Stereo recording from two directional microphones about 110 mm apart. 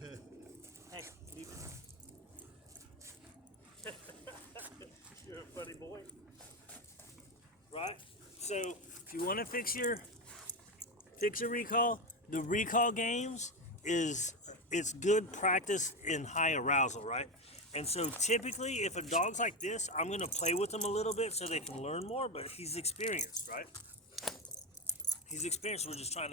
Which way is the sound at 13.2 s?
90° left.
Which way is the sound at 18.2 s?
90° left.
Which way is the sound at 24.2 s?
Centre (ahead or behind).